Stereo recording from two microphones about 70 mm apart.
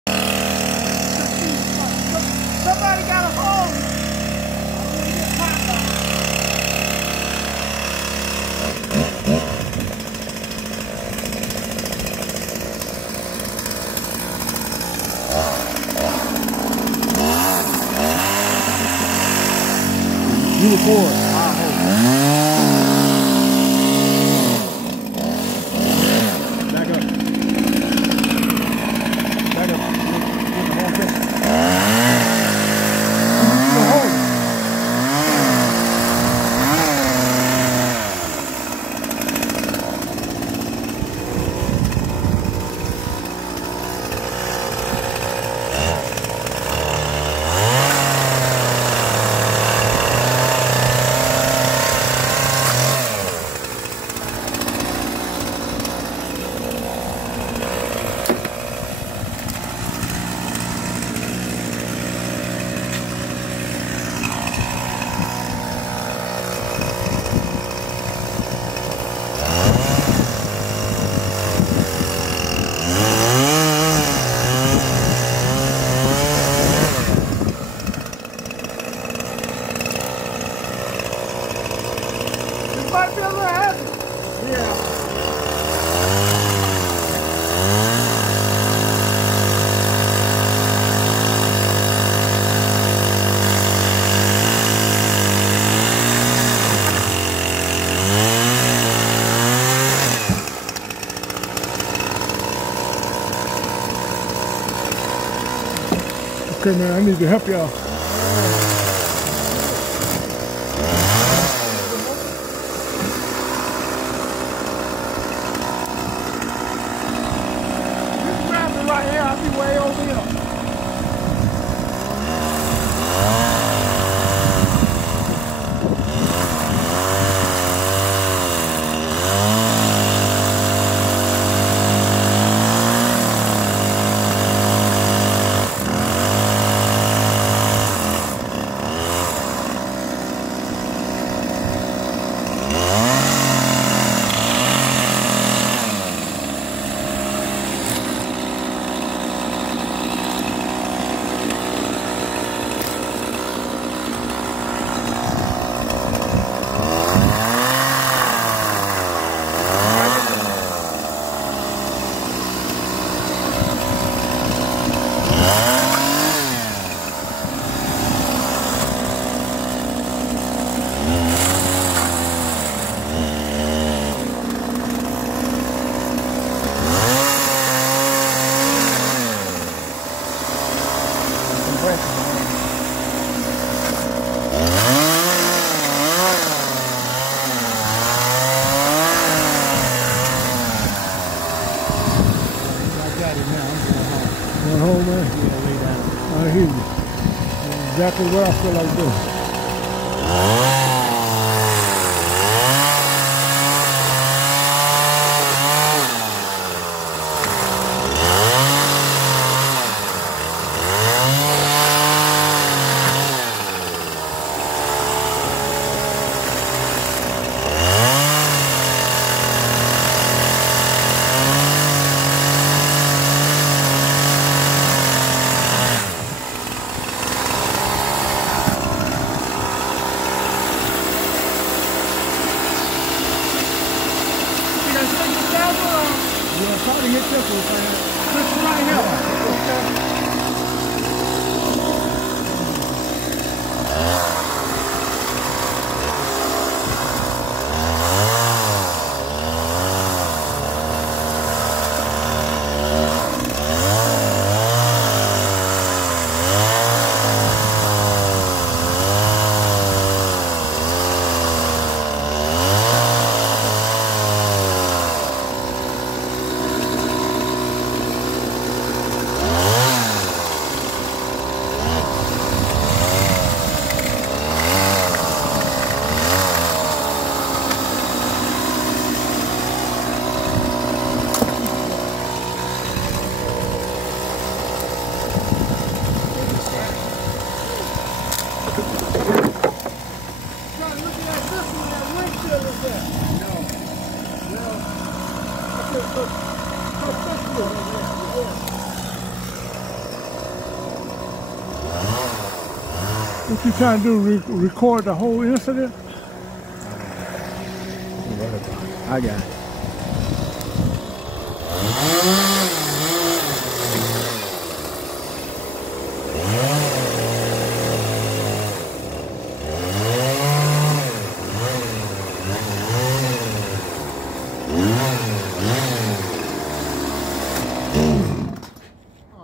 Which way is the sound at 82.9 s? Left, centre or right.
Left.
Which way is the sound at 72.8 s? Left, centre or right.
Centre.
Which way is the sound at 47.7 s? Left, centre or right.
Centre.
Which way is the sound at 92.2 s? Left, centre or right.
Left.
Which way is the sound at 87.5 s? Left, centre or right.
Left.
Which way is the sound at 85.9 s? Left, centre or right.
Left.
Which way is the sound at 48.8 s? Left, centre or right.
Centre.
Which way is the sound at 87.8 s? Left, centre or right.
Left.